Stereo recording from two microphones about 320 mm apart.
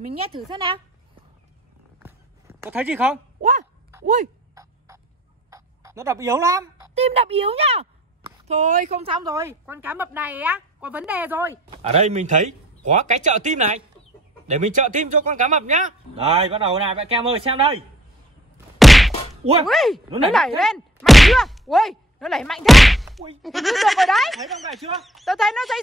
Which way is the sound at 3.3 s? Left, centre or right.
Right.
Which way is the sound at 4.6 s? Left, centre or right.
Centre.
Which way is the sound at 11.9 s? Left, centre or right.
Right.